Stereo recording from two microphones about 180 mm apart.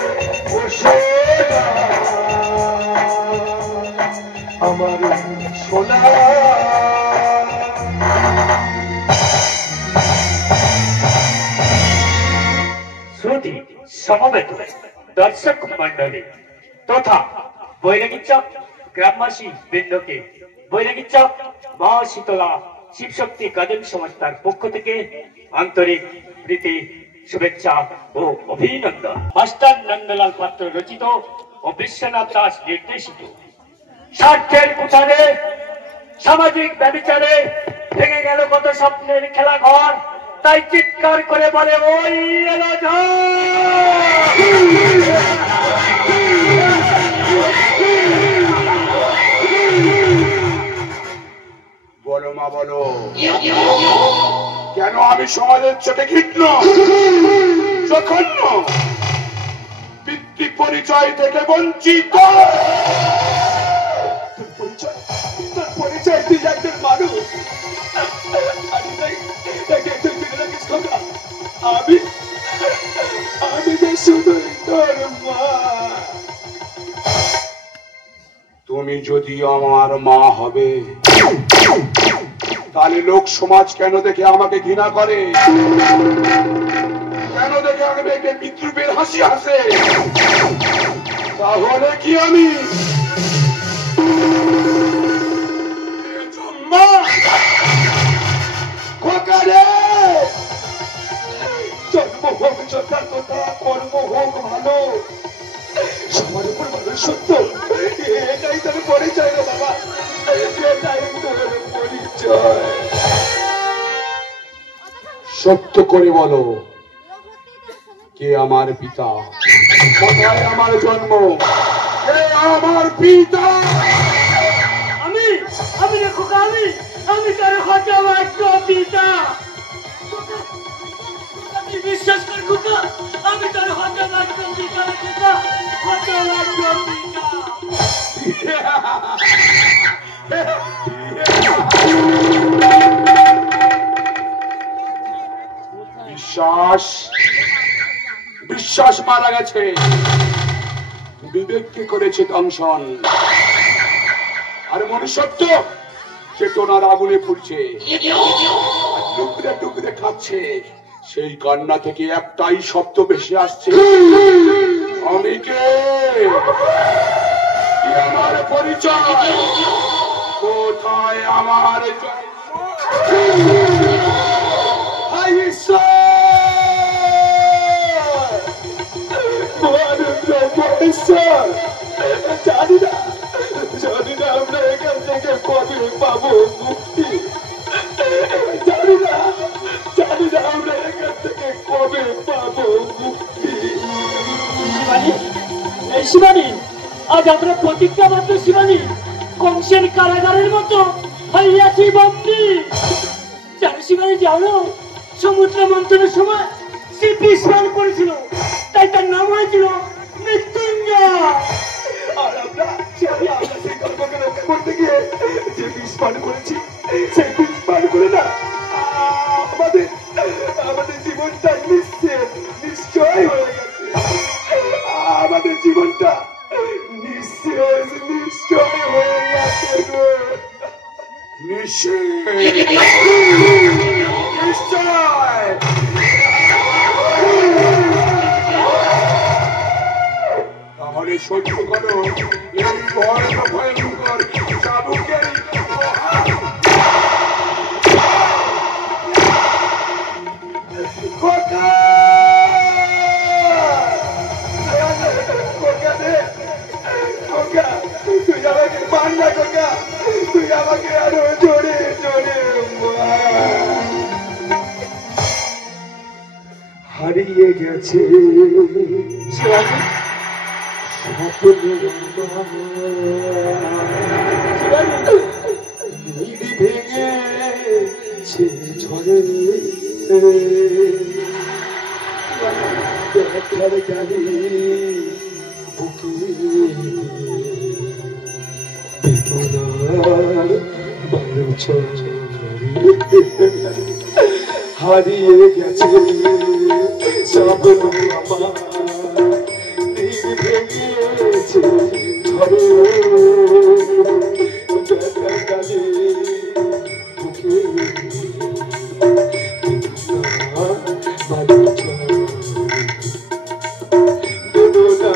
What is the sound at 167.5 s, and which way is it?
Music, 25° left (ahead or behind).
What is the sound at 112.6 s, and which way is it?
Music, 25° left (ahead or behind).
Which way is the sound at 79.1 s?
20° left (ahead or behind).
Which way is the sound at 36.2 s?
20° left (ahead or behind).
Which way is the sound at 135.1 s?
25° left (ahead or behind).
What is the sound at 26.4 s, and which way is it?
A man's voice, 15° left (ahead or behind).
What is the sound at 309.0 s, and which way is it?
Music, 25° left (ahead or behind).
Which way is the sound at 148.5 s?
25° left (ahead or behind).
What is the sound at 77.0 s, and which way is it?
Music, 20° left (ahead or behind).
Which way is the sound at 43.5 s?
20° left (ahead or behind).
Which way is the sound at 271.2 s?
30° left (ahead or behind).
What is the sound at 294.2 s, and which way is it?
Music, 25° left (ahead or behind).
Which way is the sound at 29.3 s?
25° left (ahead or behind).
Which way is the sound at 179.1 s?
25° left (ahead or behind).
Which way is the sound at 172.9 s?
25° left (ahead or behind).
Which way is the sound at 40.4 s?
20° left (ahead or behind).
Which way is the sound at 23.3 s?
20° left (ahead or behind).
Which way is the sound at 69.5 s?
20° left (ahead or behind).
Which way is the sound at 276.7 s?
30° left (ahead or behind).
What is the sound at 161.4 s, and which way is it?
Speech, 30° left (ahead or behind).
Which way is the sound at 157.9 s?
25° left (ahead or behind).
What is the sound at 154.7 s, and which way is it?
A man's voice, 25° left (ahead or behind).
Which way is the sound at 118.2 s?
25° left (ahead or behind).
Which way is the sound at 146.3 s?
25° left (ahead or behind).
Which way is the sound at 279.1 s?
30° left (ahead or behind).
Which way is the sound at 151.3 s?
25° left (ahead or behind).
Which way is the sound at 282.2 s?
25° left (ahead or behind).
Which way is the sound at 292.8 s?
25° left (ahead or behind).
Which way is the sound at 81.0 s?
20° left (ahead or behind).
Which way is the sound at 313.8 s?
25° left (ahead or behind).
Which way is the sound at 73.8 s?
20° left (ahead or behind).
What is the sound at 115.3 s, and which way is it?
A man's voice, 25° left (ahead or behind).